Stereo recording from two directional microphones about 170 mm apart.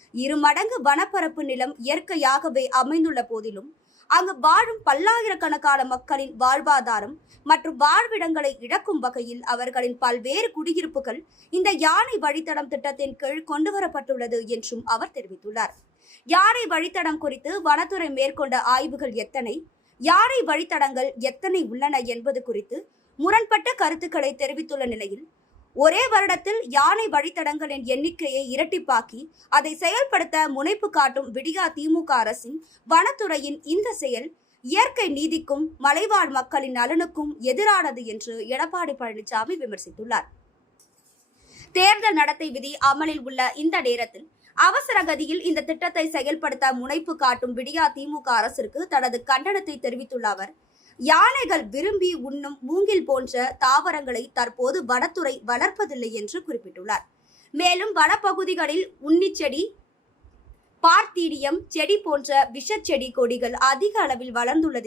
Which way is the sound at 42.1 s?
10° left (ahead or behind).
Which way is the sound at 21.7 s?
15° left (ahead or behind).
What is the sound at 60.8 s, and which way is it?
A woman's voice, 10° left (ahead or behind).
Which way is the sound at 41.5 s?
15° left (ahead or behind).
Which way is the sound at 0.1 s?
15° left (ahead or behind).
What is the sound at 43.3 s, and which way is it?
A woman's voice, 5° left (ahead or behind).